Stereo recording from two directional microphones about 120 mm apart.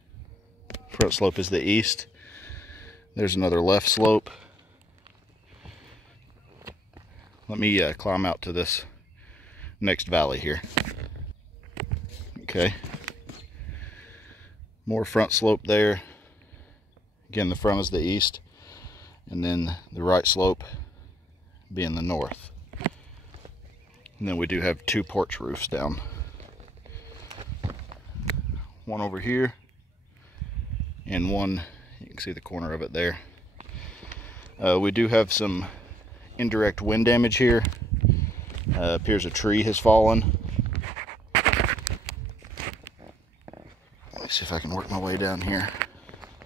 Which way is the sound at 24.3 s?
10° left (ahead or behind).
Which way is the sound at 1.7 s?
15° left (ahead or behind).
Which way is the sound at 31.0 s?
15° left (ahead or behind).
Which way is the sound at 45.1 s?
25° left (ahead or behind).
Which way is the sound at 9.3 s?
10° left (ahead or behind).